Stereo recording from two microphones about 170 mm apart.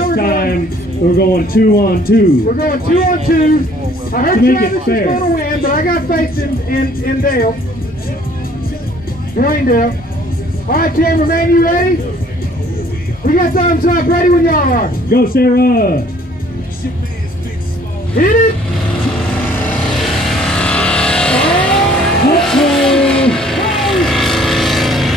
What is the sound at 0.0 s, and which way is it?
Music, 60° left (ahead or behind).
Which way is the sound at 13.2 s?
55° left (ahead or behind).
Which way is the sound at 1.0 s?
60° left (ahead or behind).